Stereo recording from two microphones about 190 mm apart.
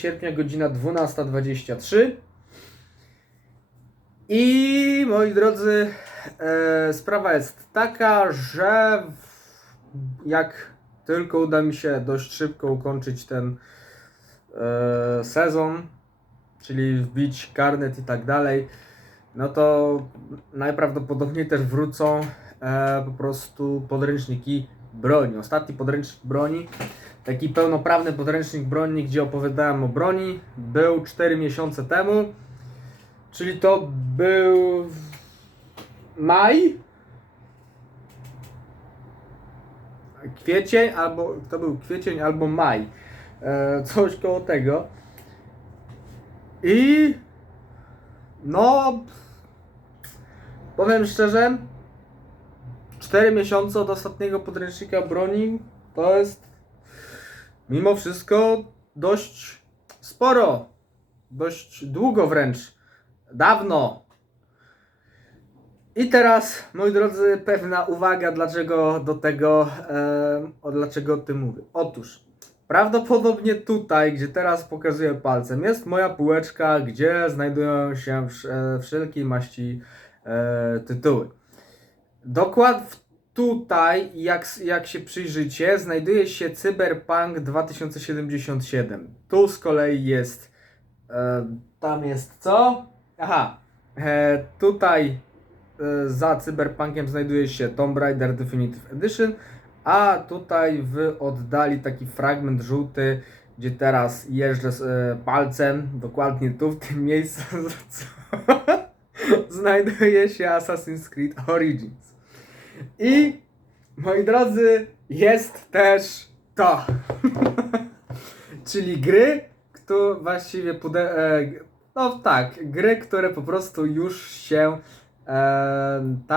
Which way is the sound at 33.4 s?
5° right (ahead or behind).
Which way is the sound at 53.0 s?
Centre (ahead or behind).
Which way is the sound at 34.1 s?
10° right (ahead or behind).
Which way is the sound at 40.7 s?
Centre (ahead or behind).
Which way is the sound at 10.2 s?
Centre (ahead or behind).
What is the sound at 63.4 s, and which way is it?
Speech, centre (ahead or behind).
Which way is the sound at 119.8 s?
Centre (ahead or behind).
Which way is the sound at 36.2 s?
15° right (ahead or behind).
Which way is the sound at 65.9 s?
5° right (ahead or behind).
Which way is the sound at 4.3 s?
5° right (ahead or behind).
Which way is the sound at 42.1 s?
5° right (ahead or behind).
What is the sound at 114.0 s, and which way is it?
A man's voice, 10° right (ahead or behind).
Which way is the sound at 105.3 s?
Centre (ahead or behind).